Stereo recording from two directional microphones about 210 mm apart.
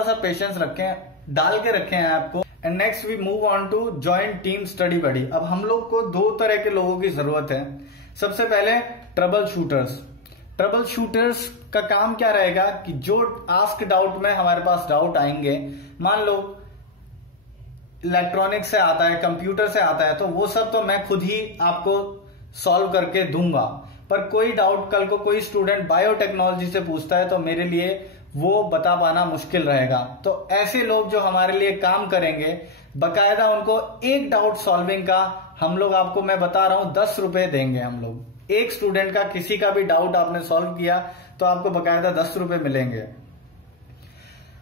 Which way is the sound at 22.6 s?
50° left (ahead or behind).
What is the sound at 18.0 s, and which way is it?
Speech, 50° left (ahead or behind).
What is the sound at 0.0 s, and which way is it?
Speech, 50° left (ahead or behind).